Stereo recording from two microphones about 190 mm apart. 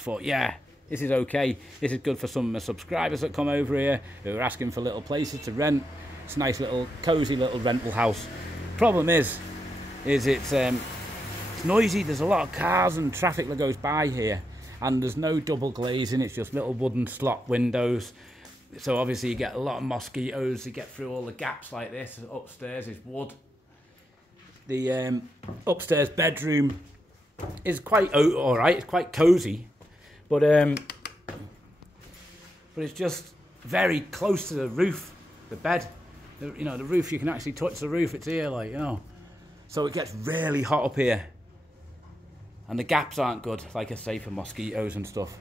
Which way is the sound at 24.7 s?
15° right (ahead or behind).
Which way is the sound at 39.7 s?
20° right (ahead or behind).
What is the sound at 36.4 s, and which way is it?
Speech, 5° right (ahead or behind).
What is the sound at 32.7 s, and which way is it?
Speech, centre (ahead or behind).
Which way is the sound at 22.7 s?
10° left (ahead or behind).